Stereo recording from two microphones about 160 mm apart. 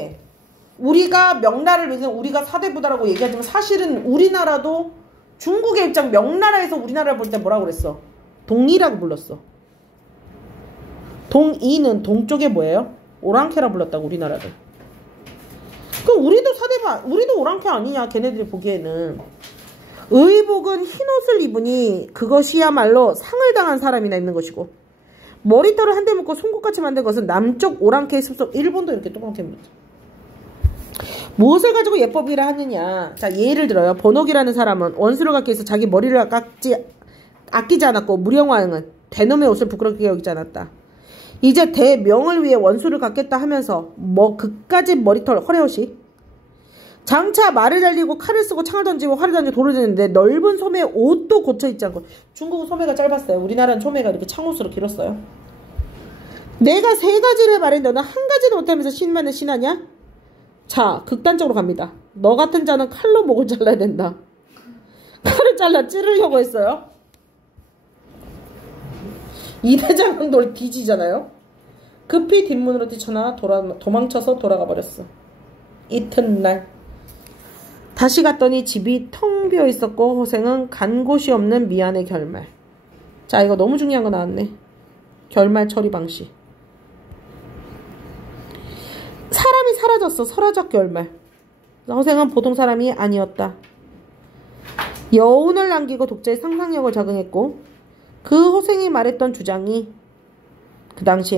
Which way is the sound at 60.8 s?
30° right (ahead or behind).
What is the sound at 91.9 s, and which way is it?
Speech, 30° right (ahead or behind).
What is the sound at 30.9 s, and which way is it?
Speech, 25° right (ahead or behind).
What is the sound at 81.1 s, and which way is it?
Speech, 20° right (ahead or behind).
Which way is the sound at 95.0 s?
25° right (ahead or behind).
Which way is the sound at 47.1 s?
20° right (ahead or behind).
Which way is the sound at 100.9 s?
25° right (ahead or behind).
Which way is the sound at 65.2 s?
30° right (ahead or behind).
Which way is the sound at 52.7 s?
35° right (ahead or behind).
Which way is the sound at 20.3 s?
20° right (ahead or behind).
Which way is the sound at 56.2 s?
25° right (ahead or behind).